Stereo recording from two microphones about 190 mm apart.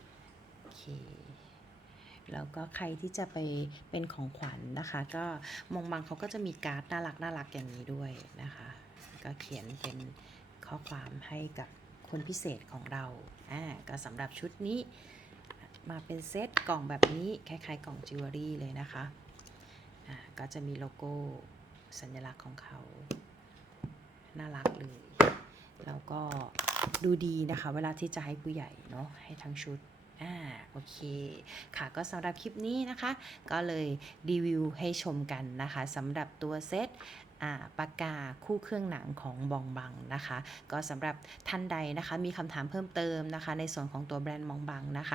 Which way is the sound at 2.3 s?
5° left (ahead or behind).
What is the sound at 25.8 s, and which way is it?
Typing, 20° right (ahead or behind).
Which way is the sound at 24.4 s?
5° right (ahead or behind).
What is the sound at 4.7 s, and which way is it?
A woman's voice, 15° left (ahead or behind).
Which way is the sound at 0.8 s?
Centre (ahead or behind).